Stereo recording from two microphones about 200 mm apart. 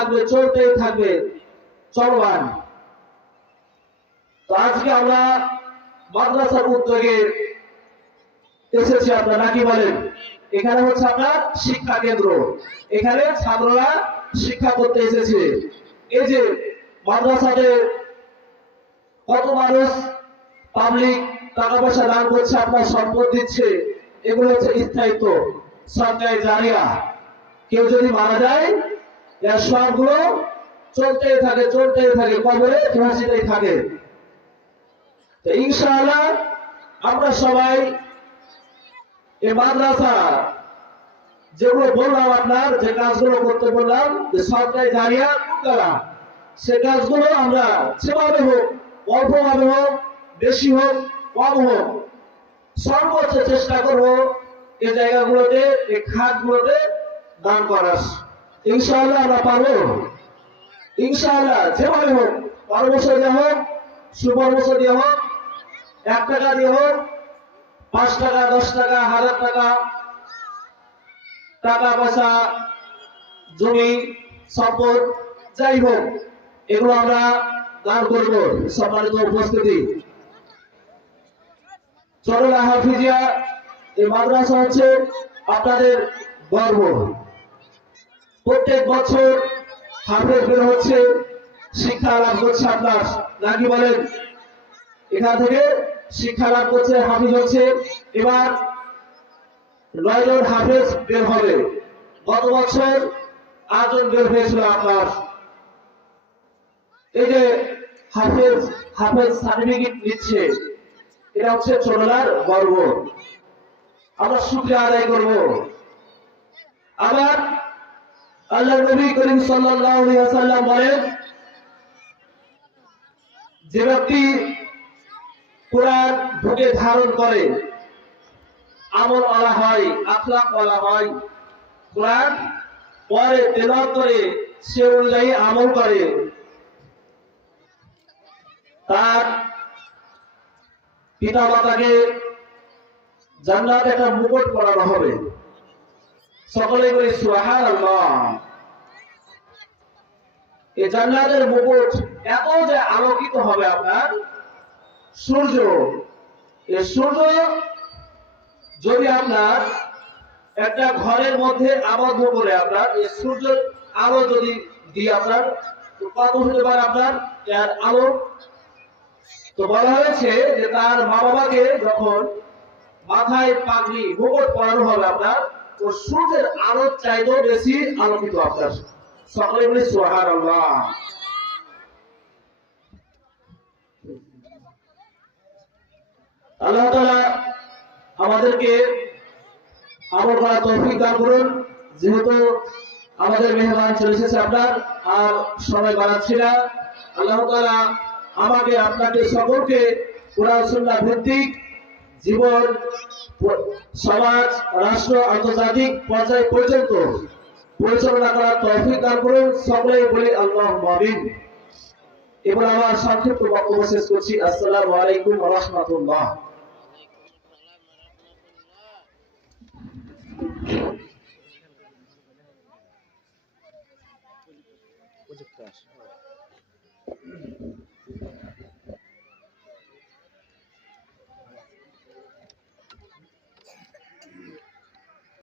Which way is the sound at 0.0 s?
60° right (ahead or behind).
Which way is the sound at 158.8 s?
55° right (ahead or behind).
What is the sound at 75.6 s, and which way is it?
A man's voice, 60° right (ahead or behind).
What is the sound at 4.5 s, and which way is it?
A man's voice, 60° right (ahead or behind).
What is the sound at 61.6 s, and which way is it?
A man's voice, 55° right (ahead or behind).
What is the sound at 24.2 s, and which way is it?
A man's voice, 60° right (ahead or behind).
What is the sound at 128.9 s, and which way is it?
A man's voice, 60° right (ahead or behind).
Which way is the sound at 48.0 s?
60° right (ahead or behind).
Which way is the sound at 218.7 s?
30° right (ahead or behind).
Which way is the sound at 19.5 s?
55° right (ahead or behind).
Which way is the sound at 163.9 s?
60° right (ahead or behind).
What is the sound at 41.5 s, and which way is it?
A man's voice, 60° right (ahead or behind).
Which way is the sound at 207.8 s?
60° right (ahead or behind).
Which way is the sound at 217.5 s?
30° right (ahead or behind).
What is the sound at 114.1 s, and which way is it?
A man's voice, 60° right (ahead or behind).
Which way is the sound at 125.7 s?
60° right (ahead or behind).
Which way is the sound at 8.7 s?
55° right (ahead or behind).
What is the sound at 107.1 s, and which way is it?
A man's voice, 60° right (ahead or behind).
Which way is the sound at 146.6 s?
60° right (ahead or behind).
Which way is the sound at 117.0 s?
55° right (ahead or behind).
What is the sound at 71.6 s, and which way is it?
A man's voice, 60° right (ahead or behind).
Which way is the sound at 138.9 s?
55° right (ahead or behind).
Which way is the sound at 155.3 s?
60° right (ahead or behind).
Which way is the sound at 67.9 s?
60° right (ahead or behind).